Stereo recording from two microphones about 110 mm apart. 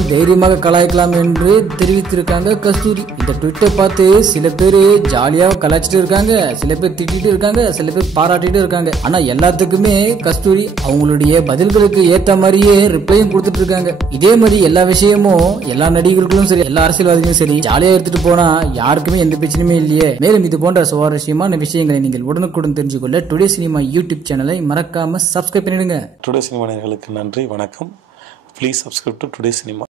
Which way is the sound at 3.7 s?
40° right (ahead or behind).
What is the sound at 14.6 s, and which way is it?
Speech, 45° right (ahead or behind).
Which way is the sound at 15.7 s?
45° right (ahead or behind).